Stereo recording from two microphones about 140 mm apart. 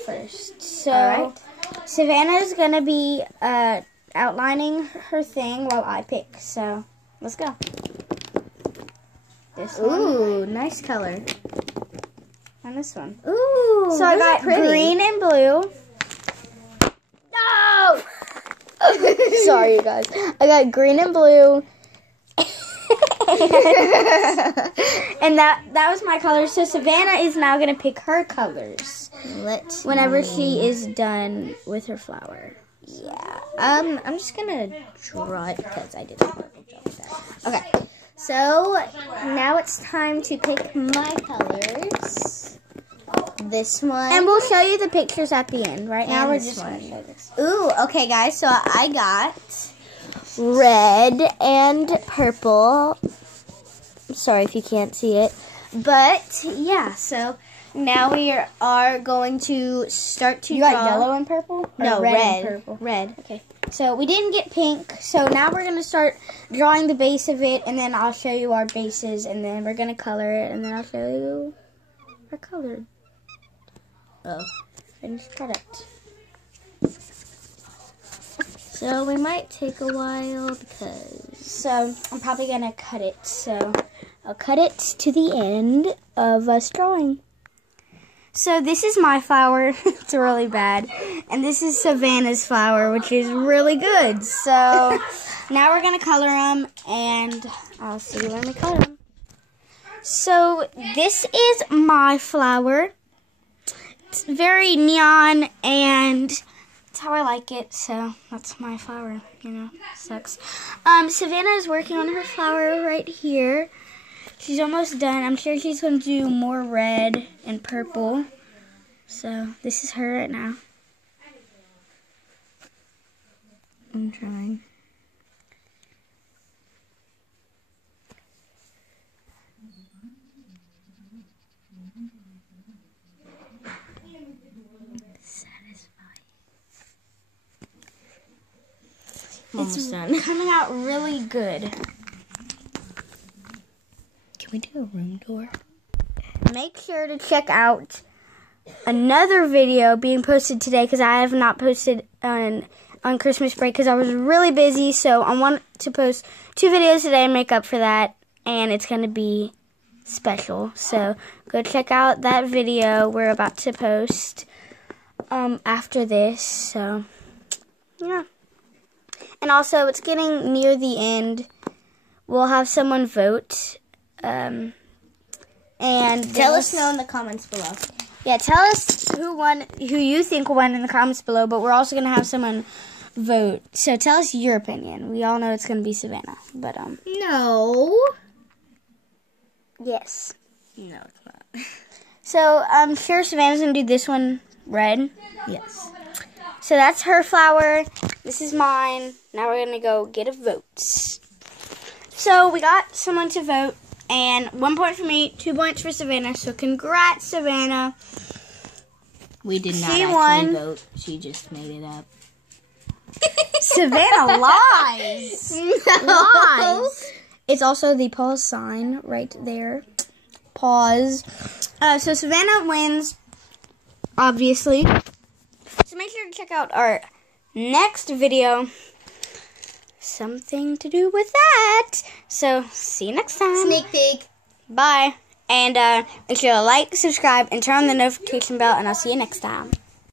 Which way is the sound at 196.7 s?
5° right (ahead or behind).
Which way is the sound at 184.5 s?
25° right (ahead or behind).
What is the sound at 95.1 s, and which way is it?
Speech, 30° right (ahead or behind).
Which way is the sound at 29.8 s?
25° right (ahead or behind).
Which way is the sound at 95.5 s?
55° right (ahead or behind).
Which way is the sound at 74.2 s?
35° left (ahead or behind).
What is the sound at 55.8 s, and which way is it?
A woman's voice, 20° left (ahead or behind).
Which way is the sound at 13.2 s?
15° left (ahead or behind).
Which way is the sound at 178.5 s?
5° right (ahead or behind).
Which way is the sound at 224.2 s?
5° right (ahead or behind).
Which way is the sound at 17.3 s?
20° left (ahead or behind).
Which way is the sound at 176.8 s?
30° left (ahead or behind).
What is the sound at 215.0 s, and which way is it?
A child's voice, 50° left (ahead or behind).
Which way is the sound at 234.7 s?
5° right (ahead or behind).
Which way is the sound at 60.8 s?
25° right (ahead or behind).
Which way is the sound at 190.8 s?
90° left.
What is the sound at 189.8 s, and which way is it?
A woman's voice, 20° left (ahead or behind).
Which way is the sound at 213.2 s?
35° left (ahead or behind).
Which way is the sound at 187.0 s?
85° left.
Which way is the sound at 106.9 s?
10° right (ahead or behind).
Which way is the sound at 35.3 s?
30° left (ahead or behind).